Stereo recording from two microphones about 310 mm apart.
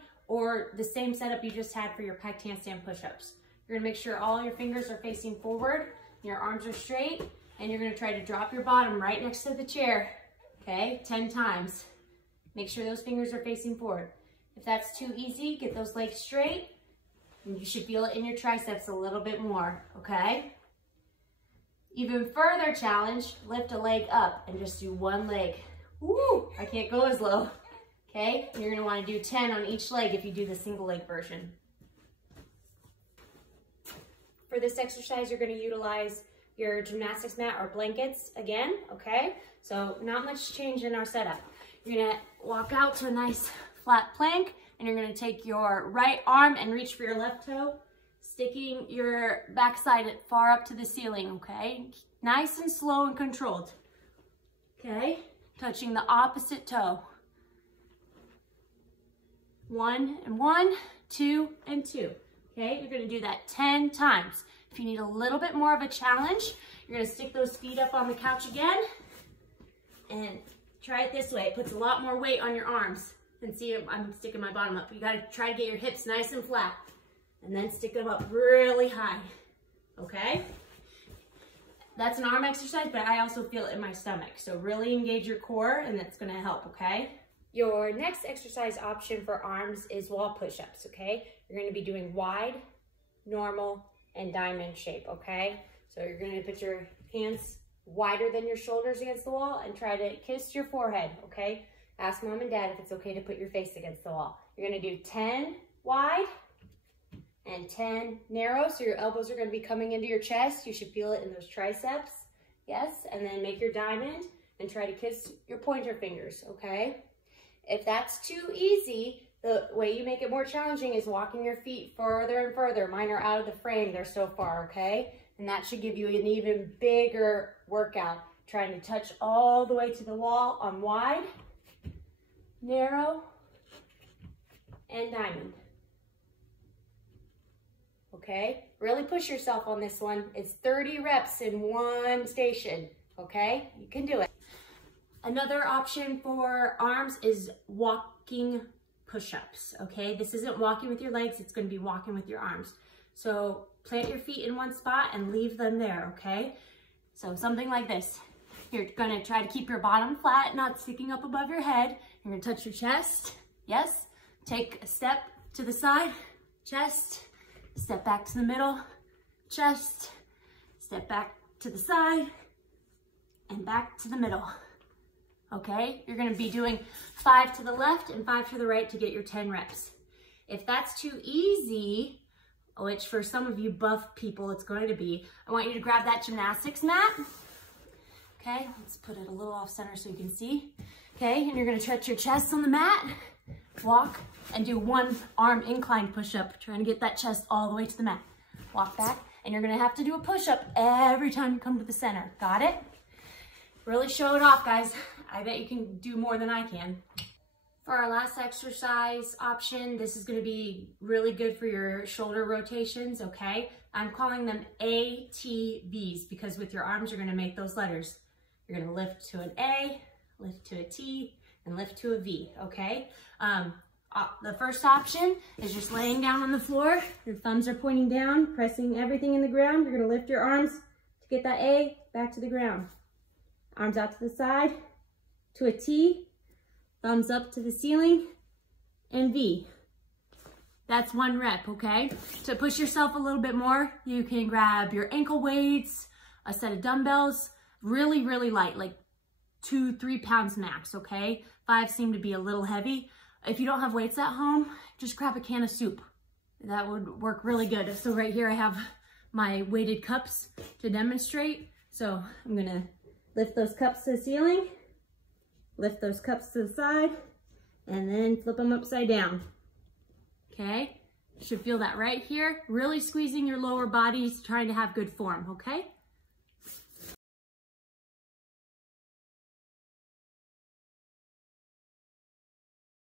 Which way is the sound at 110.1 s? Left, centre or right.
Centre.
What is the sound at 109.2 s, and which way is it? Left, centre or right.
A woman's voice, left.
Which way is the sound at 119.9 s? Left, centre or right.
Centre.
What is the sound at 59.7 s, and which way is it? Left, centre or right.
A woman's voice, centre.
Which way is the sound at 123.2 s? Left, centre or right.
Centre.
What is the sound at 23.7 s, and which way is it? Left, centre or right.
A woman's voice, centre.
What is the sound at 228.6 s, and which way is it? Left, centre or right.
A woman's voice, left.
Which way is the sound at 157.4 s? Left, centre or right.
Centre.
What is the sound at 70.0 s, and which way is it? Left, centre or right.
Speech, left.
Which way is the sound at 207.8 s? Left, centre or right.
Centre.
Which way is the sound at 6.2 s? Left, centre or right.
Centre.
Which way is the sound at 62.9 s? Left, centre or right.
Centre.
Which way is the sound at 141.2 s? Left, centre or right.
Left.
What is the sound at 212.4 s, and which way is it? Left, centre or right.
A woman's voice, centre.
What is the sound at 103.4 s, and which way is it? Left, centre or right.
Speech, left.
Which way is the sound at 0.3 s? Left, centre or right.
Centre.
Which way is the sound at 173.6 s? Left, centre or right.
Centre.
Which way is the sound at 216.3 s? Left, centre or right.
Centre.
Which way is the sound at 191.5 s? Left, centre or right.
Centre.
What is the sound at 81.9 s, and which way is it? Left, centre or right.
A woman's voice, centre.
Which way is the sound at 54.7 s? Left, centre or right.
Centre.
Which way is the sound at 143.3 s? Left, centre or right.
Centre.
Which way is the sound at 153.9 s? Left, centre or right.
Centre.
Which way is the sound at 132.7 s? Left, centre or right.
Centre.